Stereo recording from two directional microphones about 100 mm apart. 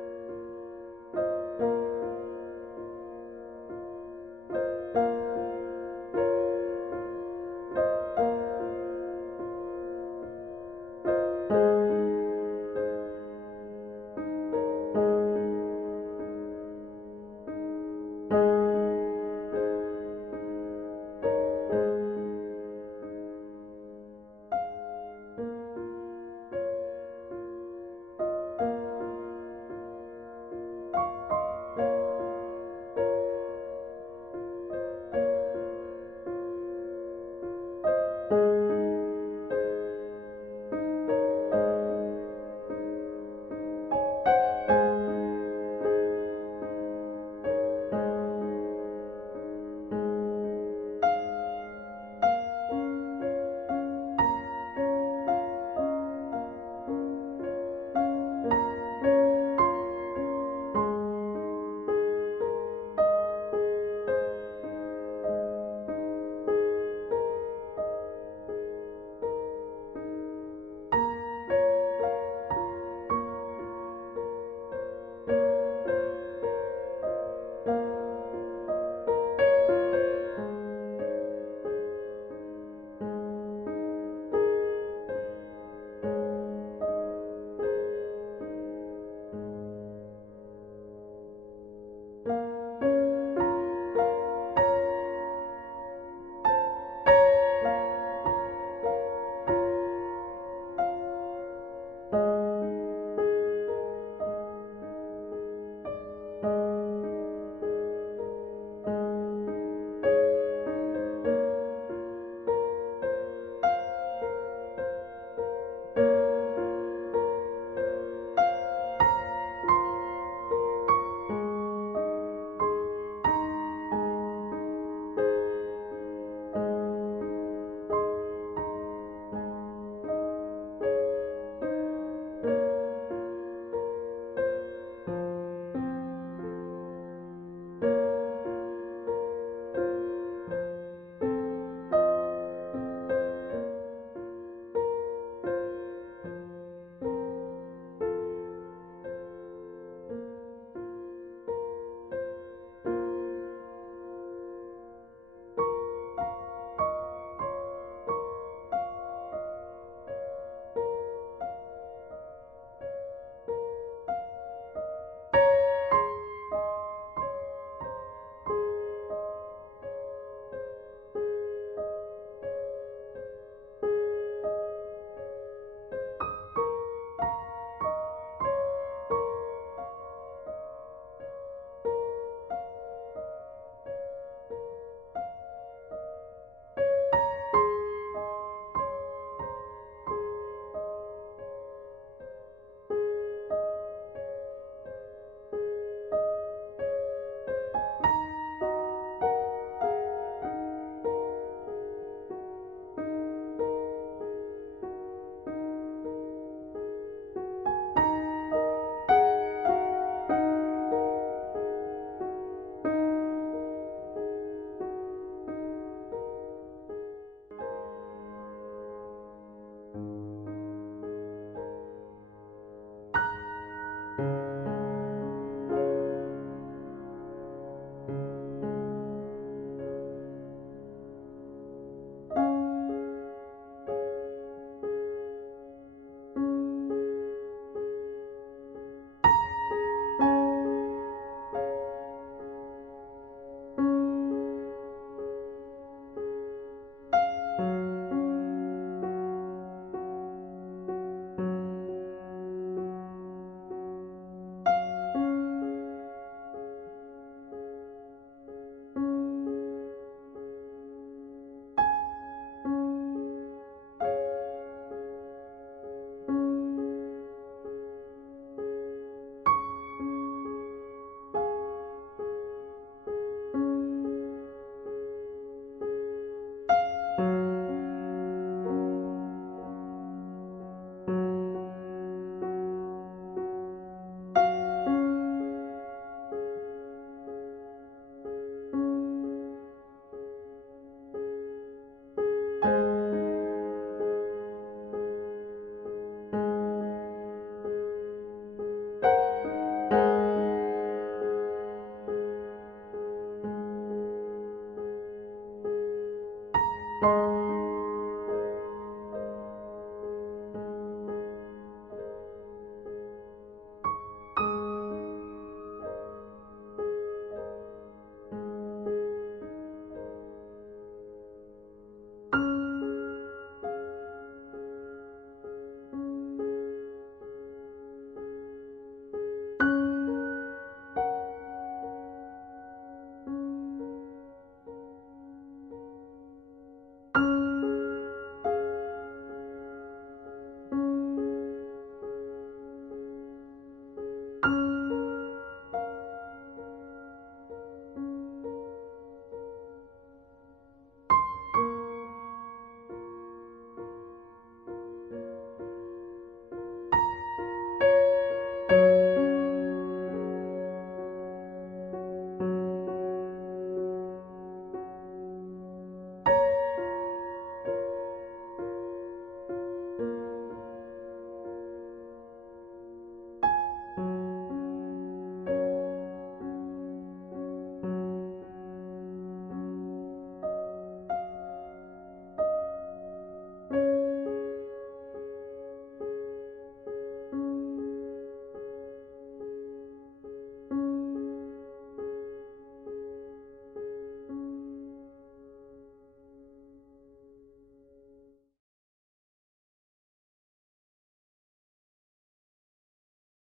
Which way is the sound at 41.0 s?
35° right (ahead or behind).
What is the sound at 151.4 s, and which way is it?
Music, 35° right (ahead or behind).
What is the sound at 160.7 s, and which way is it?
Music, 35° right (ahead or behind).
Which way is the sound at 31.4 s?
40° right (ahead or behind).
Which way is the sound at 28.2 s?
45° right (ahead or behind).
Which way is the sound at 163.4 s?
40° right (ahead or behind).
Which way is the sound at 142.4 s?
40° right (ahead or behind).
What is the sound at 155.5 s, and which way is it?
Music, 40° right (ahead or behind).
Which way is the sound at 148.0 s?
35° right (ahead or behind).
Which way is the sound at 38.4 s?
35° left (ahead or behind).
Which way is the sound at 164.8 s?
40° right (ahead or behind).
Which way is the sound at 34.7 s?
40° right (ahead or behind).